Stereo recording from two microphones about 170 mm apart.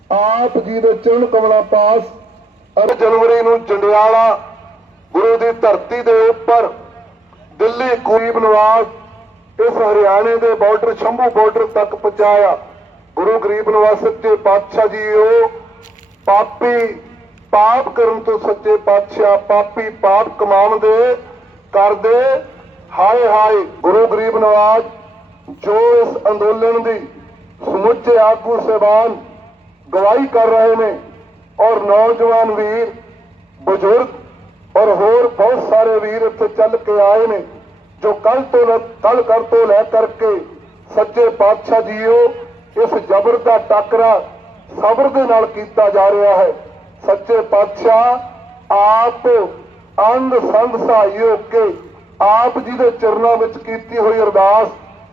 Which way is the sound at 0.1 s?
40° right (ahead or behind).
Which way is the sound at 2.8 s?
Centre (ahead or behind).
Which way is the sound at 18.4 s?
10° right (ahead or behind).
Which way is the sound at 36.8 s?
15° right (ahead or behind).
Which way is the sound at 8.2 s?
15° right (ahead or behind).